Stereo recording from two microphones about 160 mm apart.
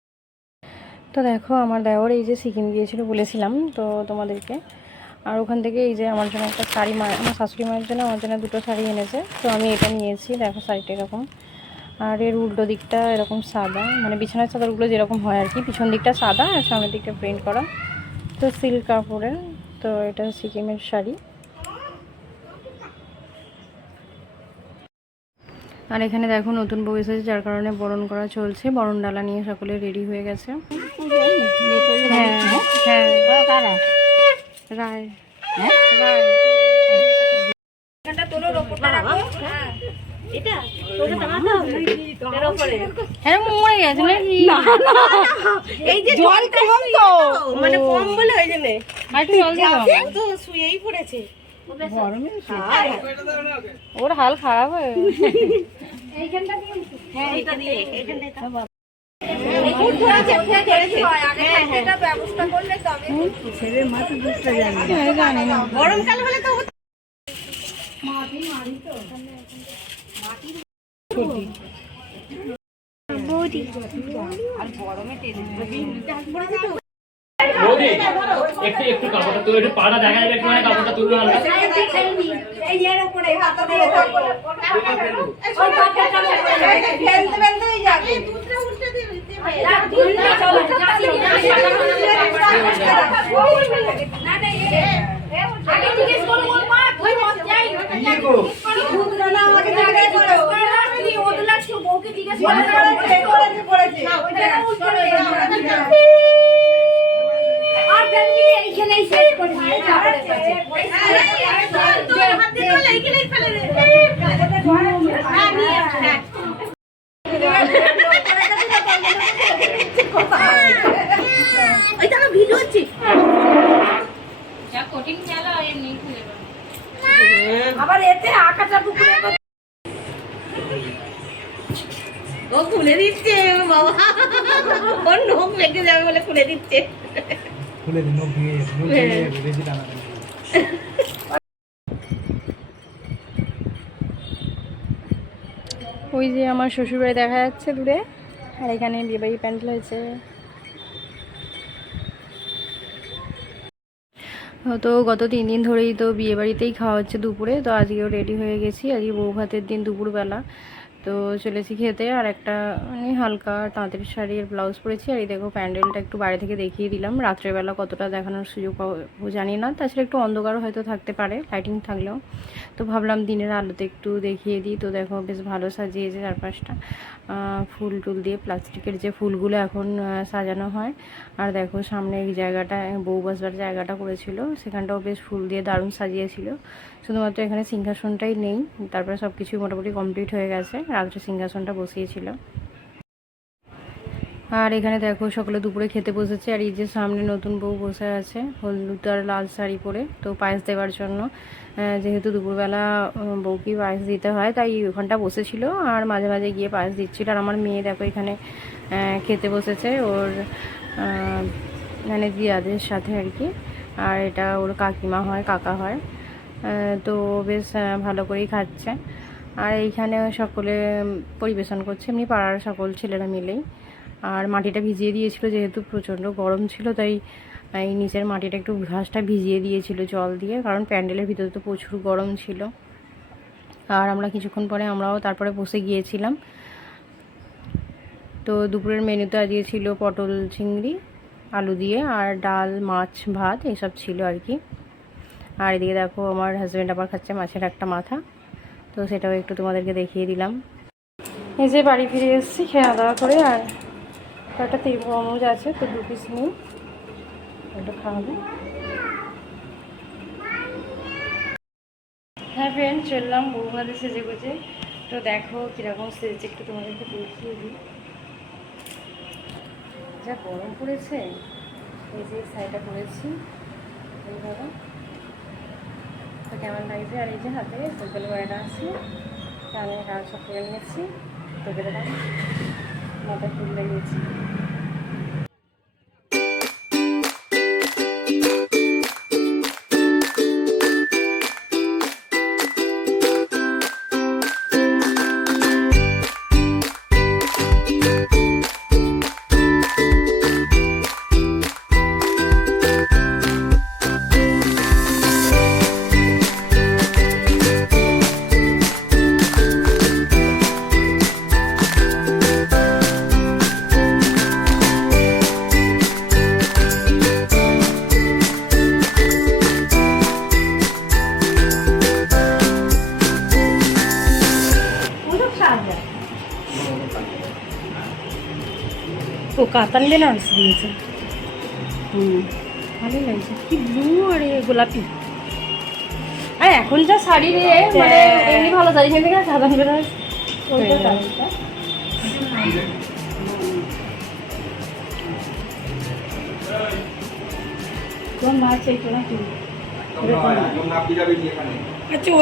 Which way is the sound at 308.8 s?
Centre (ahead or behind).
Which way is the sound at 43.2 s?
5° left (ahead or behind).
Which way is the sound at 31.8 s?
15° right (ahead or behind).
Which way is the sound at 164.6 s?
5° left (ahead or behind).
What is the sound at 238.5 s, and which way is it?
A woman's voice, 10° left (ahead or behind).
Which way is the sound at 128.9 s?
55° left (ahead or behind).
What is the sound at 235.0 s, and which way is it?
A woman's voice, 10° left (ahead or behind).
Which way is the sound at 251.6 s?
10° left (ahead or behind).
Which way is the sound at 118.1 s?
60° left (ahead or behind).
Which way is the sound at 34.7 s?
5° right (ahead or behind).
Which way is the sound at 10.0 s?
10° left (ahead or behind).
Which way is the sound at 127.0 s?
80° left.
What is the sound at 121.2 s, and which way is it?
Baby cry, 20° left (ahead or behind).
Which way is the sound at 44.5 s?
25° right (ahead or behind).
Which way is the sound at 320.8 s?
Centre (ahead or behind).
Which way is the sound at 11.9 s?
5° left (ahead or behind).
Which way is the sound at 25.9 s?
Centre (ahead or behind).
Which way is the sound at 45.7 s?
20° right (ahead or behind).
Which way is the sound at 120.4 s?
15° left (ahead or behind).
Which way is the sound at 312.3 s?
Centre (ahead or behind).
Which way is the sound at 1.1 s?
5° left (ahead or behind).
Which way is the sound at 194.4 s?
10° left (ahead or behind).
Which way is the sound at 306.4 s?
Centre (ahead or behind).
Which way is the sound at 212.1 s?
5° left (ahead or behind).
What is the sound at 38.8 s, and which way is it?
Speech, 20° right (ahead or behind).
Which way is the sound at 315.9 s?
Centre (ahead or behind).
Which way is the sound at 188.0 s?
10° left (ahead or behind).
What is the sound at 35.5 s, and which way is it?
Speech, 30° right (ahead or behind).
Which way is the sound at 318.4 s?
Centre (ahead or behind).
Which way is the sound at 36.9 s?
25° right (ahead or behind).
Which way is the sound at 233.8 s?
10° left (ahead or behind).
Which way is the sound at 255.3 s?
15° left (ahead or behind).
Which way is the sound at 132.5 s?
65° left (ahead or behind).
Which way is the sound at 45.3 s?
5° right (ahead or behind).